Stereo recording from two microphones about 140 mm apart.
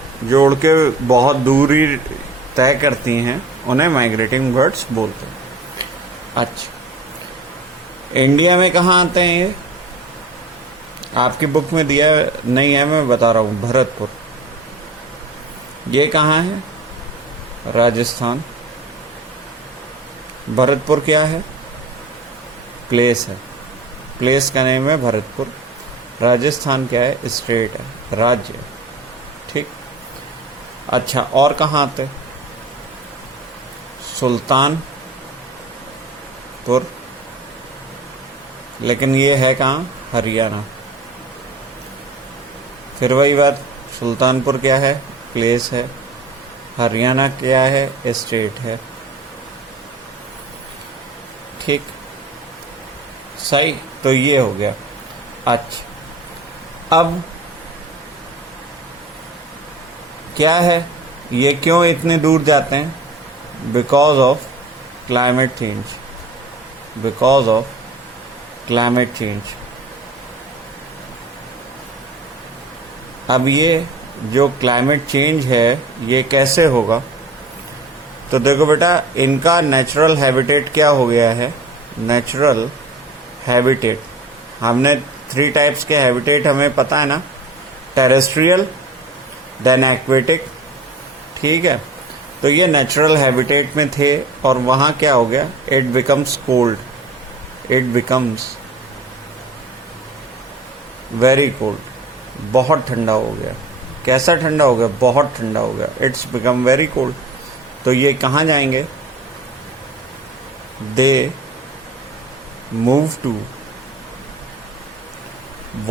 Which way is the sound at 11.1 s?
35° right (ahead or behind).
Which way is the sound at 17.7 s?
35° right (ahead or behind).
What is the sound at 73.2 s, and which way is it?
Speech, 30° right (ahead or behind).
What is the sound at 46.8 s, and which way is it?
Speech, 30° right (ahead or behind).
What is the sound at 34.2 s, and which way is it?
Speech, 30° right (ahead or behind).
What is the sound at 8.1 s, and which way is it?
Speech, 35° right (ahead or behind).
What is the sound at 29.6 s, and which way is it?
Speech, 30° right (ahead or behind).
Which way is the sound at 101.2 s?
25° right (ahead or behind).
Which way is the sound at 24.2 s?
30° right (ahead or behind).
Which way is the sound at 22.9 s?
30° right (ahead or behind).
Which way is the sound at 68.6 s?
30° right (ahead or behind).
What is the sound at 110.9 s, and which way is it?
Speech, 25° right (ahead or behind).